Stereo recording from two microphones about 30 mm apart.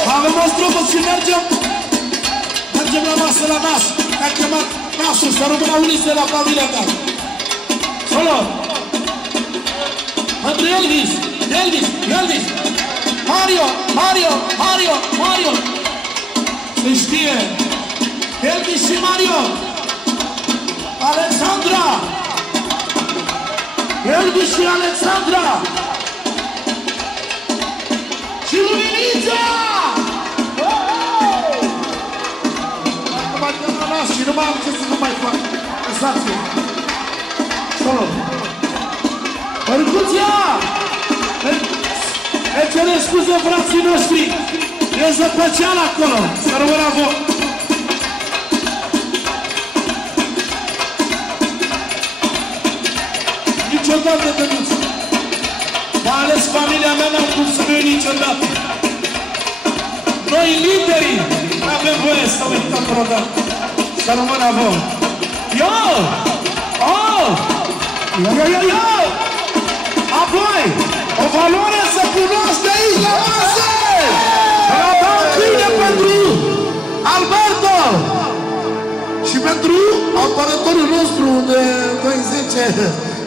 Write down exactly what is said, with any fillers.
Avemos grupos și mergem. Mergem la masă, la nas. Ne-a chemat nasul să rămână Ulise la familia ta. Solo. Pentru Elvis, Elvis, Elvis. Mario, Mario, Mario, Mario. Se știe. Elvis și Mario. Alexandra. Elvis și Alexandra. Și Luminița. Numai că mă las și nu mai am ce să nu mai fac. Lăsați-o. Solo. Percuția. E cere scuze frații noștri. E zăpăcean acolo. Să rămână voi. Niciodată de nuți. Mai ales familia mea n-am cum să nu iei niciodată. Noi liderii n-avem voie să uităm vreodată. Să rămână voi. Yo! Oh! Yo, yo, yo, yo! Apoi, o valoare să cunoaște aici la masă! Vă dau câine pentru Alberto! Și pentru apărătorul nostru de douăzeci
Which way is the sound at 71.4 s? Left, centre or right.
Right.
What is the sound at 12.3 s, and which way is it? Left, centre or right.
Music, centre.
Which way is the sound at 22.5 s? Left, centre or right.
Centre.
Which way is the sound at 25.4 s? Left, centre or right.
Centre.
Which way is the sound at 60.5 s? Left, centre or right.
Centre.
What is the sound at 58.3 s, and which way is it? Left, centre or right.
Music, centre.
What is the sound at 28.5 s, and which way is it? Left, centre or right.
Music, centre.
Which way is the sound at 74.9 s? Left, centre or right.
Right.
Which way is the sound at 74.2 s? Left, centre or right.
Right.